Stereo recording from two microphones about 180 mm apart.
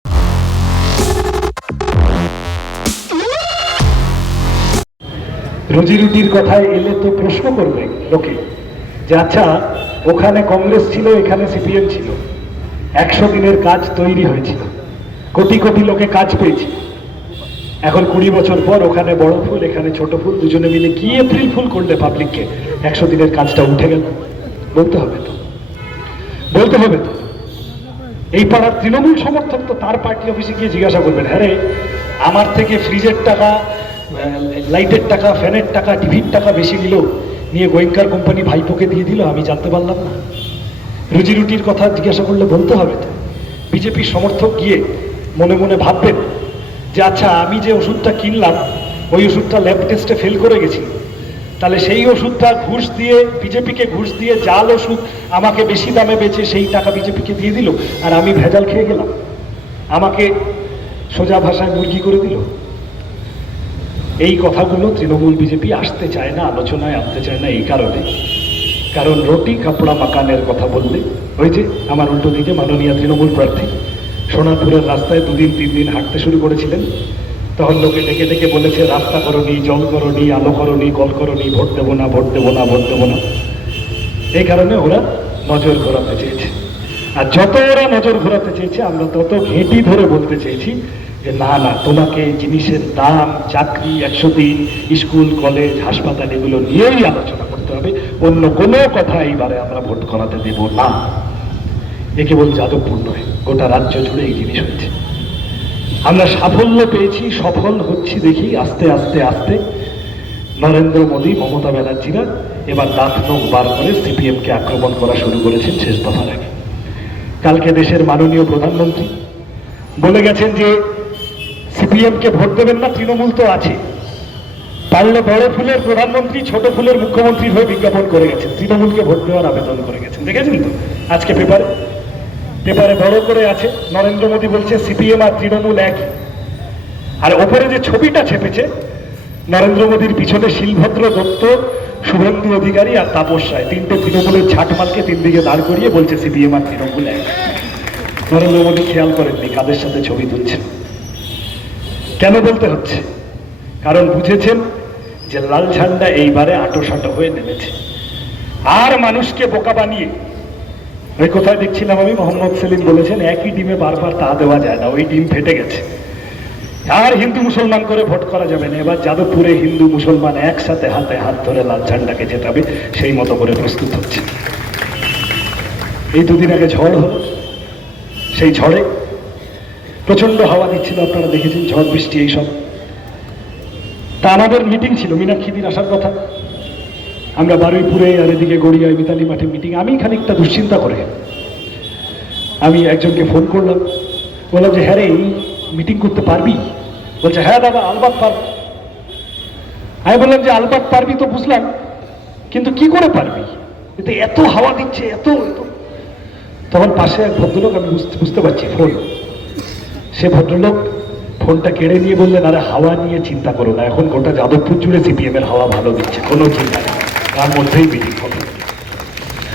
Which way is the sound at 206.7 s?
5° left (ahead or behind).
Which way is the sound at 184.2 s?
5° left (ahead or behind).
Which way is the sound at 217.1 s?
50° left (ahead or behind).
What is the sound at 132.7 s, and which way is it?
A man's voice, 5° left (ahead or behind).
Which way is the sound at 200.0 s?
5° left (ahead or behind).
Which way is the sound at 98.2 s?
5° left (ahead or behind).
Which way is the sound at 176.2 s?
5° left (ahead or behind).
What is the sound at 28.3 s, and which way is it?
A man's voice, centre (ahead or behind).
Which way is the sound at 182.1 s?
Centre (ahead or behind).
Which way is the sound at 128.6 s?
5° left (ahead or behind).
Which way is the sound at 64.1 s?
5° left (ahead or behind).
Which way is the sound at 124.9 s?
5° left (ahead or behind).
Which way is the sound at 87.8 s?
5° left (ahead or behind).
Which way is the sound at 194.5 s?
5° left (ahead or behind).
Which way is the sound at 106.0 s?
5° left (ahead or behind).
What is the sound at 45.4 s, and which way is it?
A man's voice, 5° left (ahead or behind).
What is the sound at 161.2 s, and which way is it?
A man's voice, 5° left (ahead or behind).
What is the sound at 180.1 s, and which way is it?
A man's voice, 5° left (ahead or behind).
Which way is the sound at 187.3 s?
Centre (ahead or behind).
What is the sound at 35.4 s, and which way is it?
A man's voice, 5° left (ahead or behind).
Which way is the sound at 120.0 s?
5° left (ahead or behind).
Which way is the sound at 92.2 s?
5° left (ahead or behind).